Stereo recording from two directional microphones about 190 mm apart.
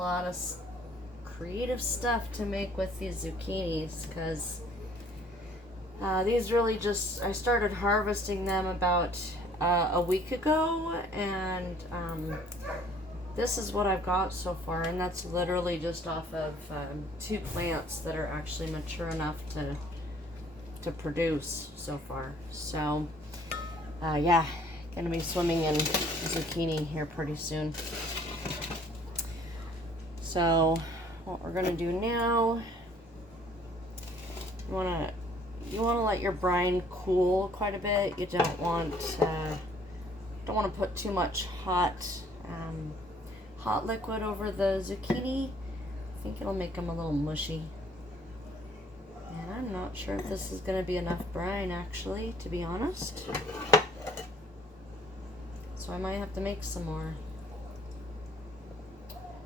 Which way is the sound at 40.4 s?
15° right (ahead or behind).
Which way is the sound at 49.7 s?
10° right (ahead or behind).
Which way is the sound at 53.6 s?
15° left (ahead or behind).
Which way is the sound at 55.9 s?
10° right (ahead or behind).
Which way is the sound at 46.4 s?
10° right (ahead or behind).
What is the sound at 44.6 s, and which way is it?
Speech, 5° right (ahead or behind).